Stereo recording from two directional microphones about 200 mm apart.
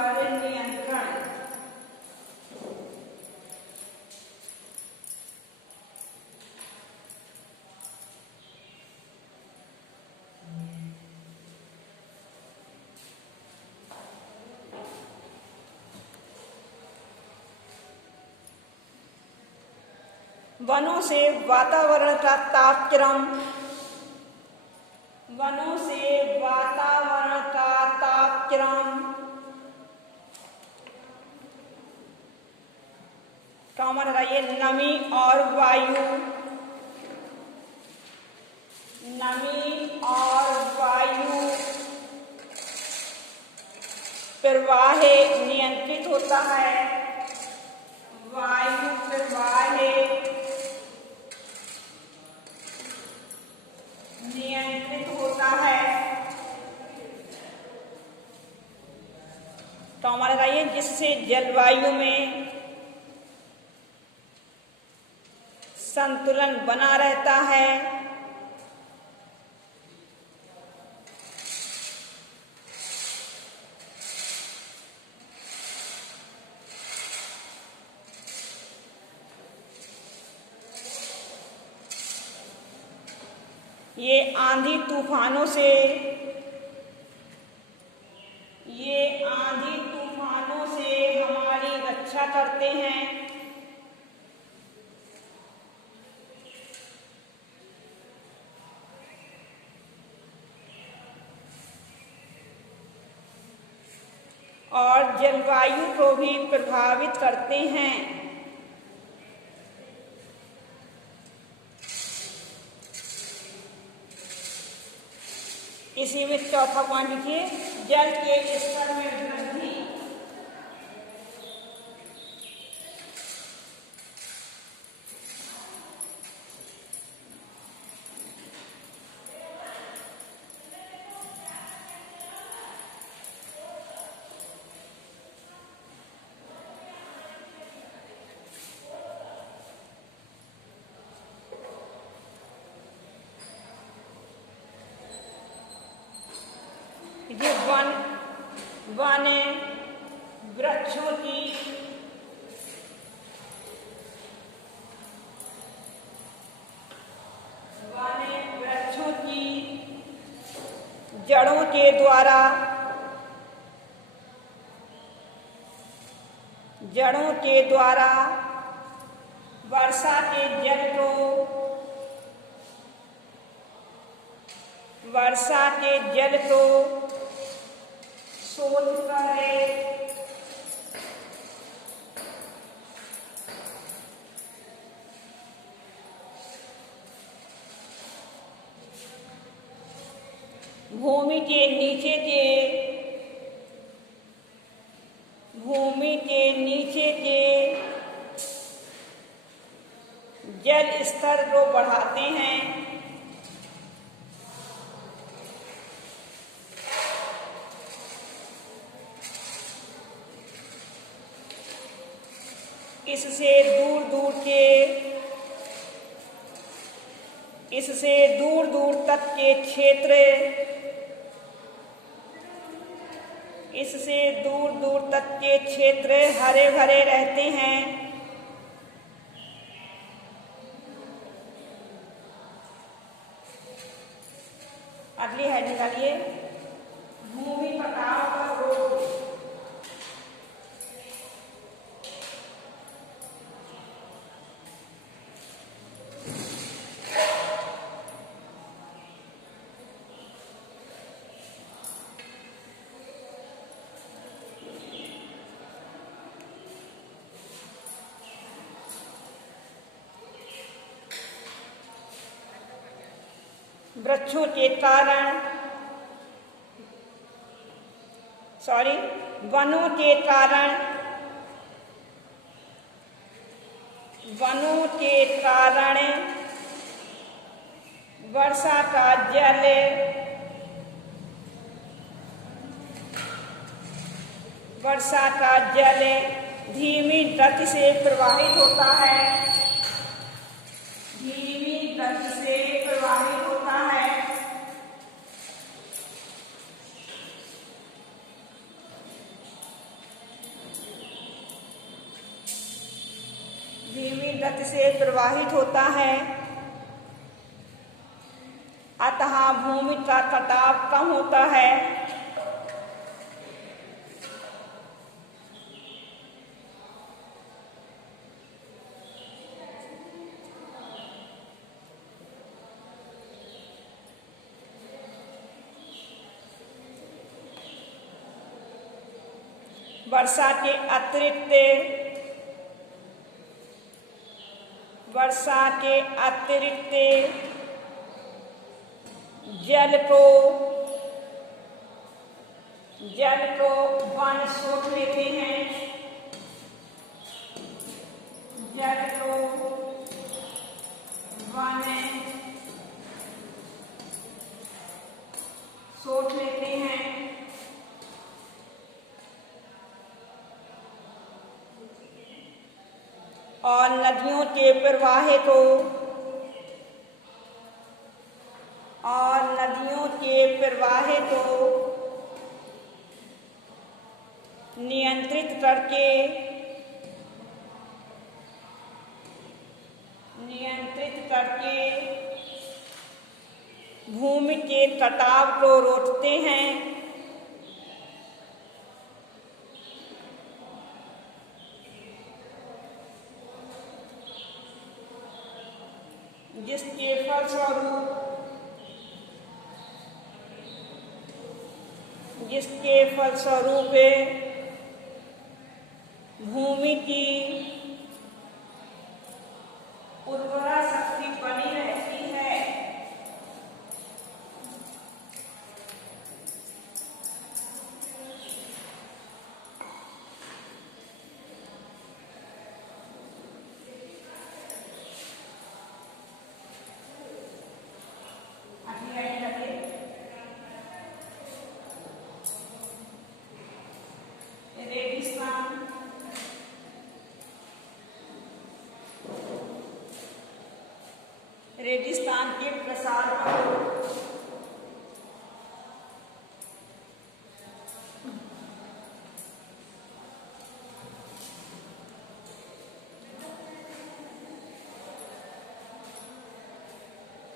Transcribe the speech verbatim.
આવેલની અંતરાળ वनों से वातावरण का तापक्रम वनों से वातावरण का तापक्रम कॉमन लगाइए नमी और वायु नमी और वायु प्रवाह नियंत्रित होता है वायु प्रवाह नियंत्रित होता है तो हमारा लगाइए जिससे जलवायु में संतुलन बना रहता है ये आंधी तूफानों से ये आंधी तूफानों से हमारी रक्षा करते हैं और जलवायु को भी प्रभावित करते हैं इसी में चौथा पॉइंट लिखिए जल के स्तर में वृद्धि वन वन वृक्षों की वन वृक्षों की जड़ों के द्वारा जड़ों के द्वारा वर्षा के जल को वर्षा के जल को सोच करे भूमि के नीचे के भूमि के नीचे के जल स्तर को बढ़ाते हैं इससे दूर दूर के इससे दूर दूर तक के क्षेत्र इससे दूर दूर तक के क्षेत्र हरे भरे रहते हैं अगली हेड निकालिए भूमि कटाव का रोक वृक्षों के कारण सॉरी वनों के कारण वनों के कारण वर्षा का जल वर्षा का जल धीमी गति से प्रवाहित होता है धीमी गति से प्रवाहित होता है धीमी गति से प्रवाहित होता है अतः भूमि का कटाव कम होता है वर्षा के अतिरिक्त वर्षा के अतिरिक्त जल को जल को वन सोख लेते हैं जल को वन सोख लेते हैं और नदियों के प्रवाह को और नदियों के प्रवाह को नियंत्रित करके नियंत्रित करके भूमि के कटाव को रोकते हैं जिसके फलस्वरूप जिसके फलस्वरूप भूमि की उर्वरा शक्ति बनी रहती है रेगिस्तान के प्रसार पर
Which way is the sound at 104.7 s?
30° right (ahead or behind).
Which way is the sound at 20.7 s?
25° right (ahead or behind).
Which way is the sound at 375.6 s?
30° right (ahead or behind).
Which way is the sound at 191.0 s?
25° right (ahead or behind).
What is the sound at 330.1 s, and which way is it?
A woman's voice, 30° right (ahead or behind).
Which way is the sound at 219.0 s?
30° right (ahead or behind).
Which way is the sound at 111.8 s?
50° right (ahead or behind).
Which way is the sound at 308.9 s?
15° right (ahead or behind).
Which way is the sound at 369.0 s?
10° right (ahead or behind).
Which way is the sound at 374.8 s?
30° right (ahead or behind).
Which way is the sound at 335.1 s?
30° right (ahead or behind).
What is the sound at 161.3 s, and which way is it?
A woman's voice, 25° right (ahead or behind).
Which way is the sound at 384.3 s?
30° right (ahead or behind).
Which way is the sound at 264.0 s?
20° right (ahead or behind).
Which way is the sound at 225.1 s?
30° right (ahead or behind).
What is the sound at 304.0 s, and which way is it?
A woman's voice, 10° right (ahead or behind).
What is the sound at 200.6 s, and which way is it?
A man's voice, 25° right (ahead or behind).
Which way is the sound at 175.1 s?
30° right (ahead or behind).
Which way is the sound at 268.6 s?
30° right (ahead or behind).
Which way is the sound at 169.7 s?
25° right (ahead or behind).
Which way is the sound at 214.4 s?
30° right (ahead or behind).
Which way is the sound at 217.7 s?
30° right (ahead or behind).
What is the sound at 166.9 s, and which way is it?
A woman's voice, 25° right (ahead or behind).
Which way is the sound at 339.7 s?
30° right (ahead or behind).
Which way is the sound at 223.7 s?
30° right (ahead or behind).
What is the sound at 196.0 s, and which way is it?
Music, 25° right (ahead or behind).